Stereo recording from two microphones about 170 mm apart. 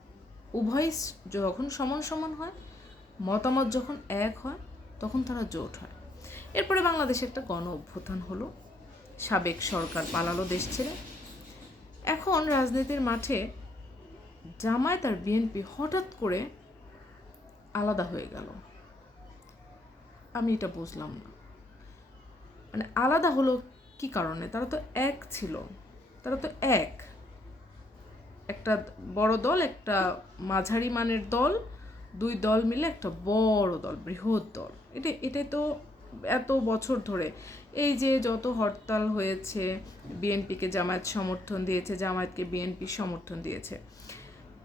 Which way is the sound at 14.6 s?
15° left (ahead or behind).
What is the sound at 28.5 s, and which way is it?
A woman's voice, 15° left (ahead or behind).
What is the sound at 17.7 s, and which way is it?
A woman's voice, 15° left (ahead or behind).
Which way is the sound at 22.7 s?
15° left (ahead or behind).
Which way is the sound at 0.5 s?
20° left (ahead or behind).